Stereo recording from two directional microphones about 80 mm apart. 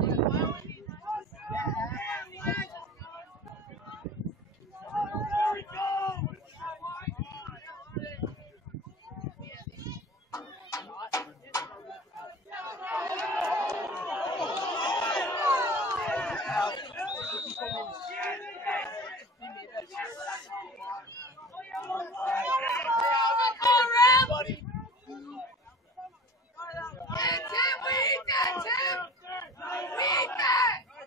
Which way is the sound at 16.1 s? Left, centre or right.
Centre.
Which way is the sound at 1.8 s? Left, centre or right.
Left.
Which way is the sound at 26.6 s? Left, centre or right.
Left.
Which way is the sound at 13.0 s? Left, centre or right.
Right.